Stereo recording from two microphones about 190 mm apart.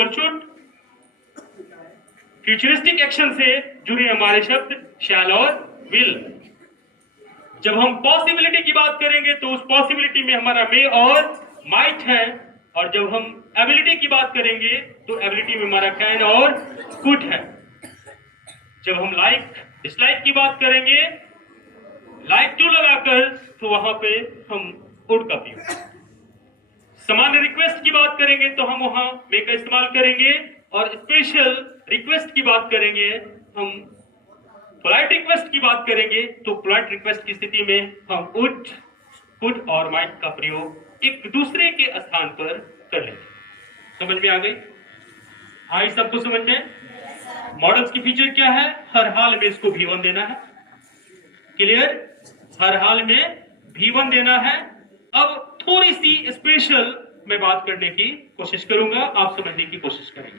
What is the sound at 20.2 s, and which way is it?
A man's voice, 50° left (ahead or behind).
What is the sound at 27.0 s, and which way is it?
A man's voice, 50° left (ahead or behind).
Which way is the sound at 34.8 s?
50° left (ahead or behind).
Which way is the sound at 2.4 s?
50° left (ahead or behind).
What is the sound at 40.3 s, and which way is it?
A man's voice, 50° left (ahead or behind).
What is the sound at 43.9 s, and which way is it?
A man's voice, 65° left (ahead or behind).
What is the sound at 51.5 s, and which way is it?
A man's voice, 65° left (ahead or behind).